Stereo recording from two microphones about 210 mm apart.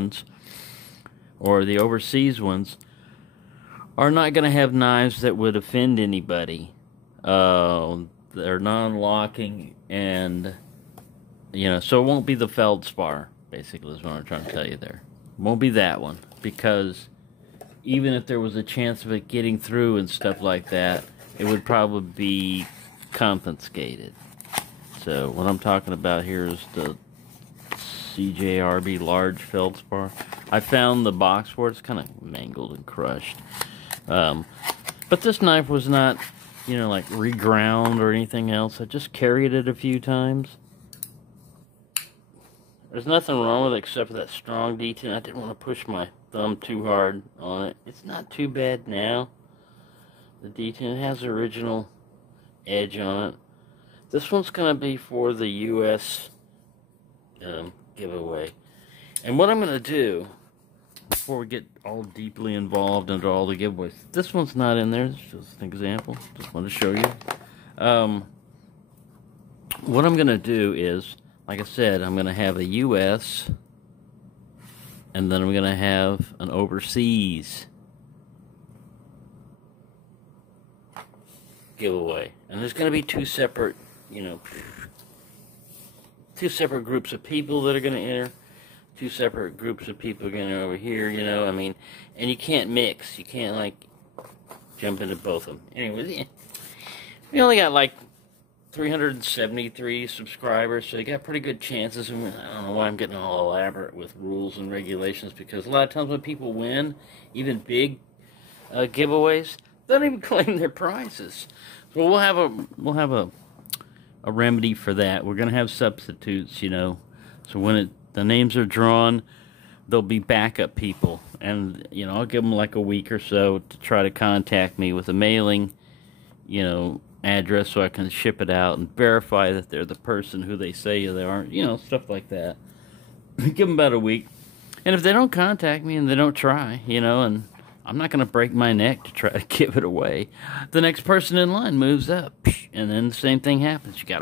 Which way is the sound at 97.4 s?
40° left (ahead or behind).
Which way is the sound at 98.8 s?
50° left (ahead or behind).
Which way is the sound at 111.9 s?
55° left (ahead or behind).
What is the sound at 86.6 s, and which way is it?
Speech, 40° left (ahead or behind).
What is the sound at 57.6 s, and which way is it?
Speech, 40° left (ahead or behind).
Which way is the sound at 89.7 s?
45° left (ahead or behind).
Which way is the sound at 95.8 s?
55° left (ahead or behind).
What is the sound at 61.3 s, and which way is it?
Cap gun, 45° left (ahead or behind).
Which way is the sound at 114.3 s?
60° left (ahead or behind).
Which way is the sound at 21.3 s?
55° left (ahead or behind).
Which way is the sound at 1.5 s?
50° left (ahead or behind).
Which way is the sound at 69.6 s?
45° left (ahead or behind).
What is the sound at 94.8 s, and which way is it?
Speech, 35° left (ahead or behind).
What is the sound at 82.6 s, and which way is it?
Speech, 50° left (ahead or behind).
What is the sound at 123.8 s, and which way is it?
Speech, 40° left (ahead or behind).